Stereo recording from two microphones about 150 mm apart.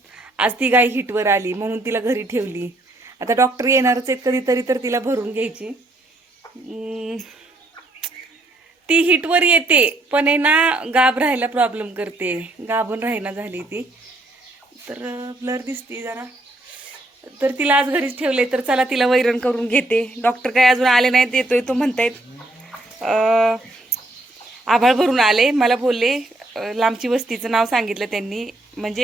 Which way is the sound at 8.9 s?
10° right (ahead or behind).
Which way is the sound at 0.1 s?
5° right (ahead or behind).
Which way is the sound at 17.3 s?
10° right (ahead or behind).